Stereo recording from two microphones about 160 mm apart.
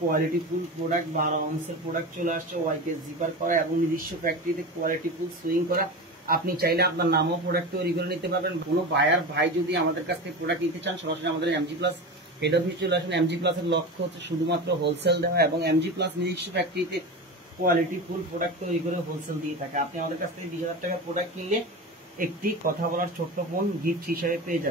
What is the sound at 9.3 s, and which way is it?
Speech, 90° right.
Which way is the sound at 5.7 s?
65° right (ahead or behind).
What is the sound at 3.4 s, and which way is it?
Speech, 60° right (ahead or behind).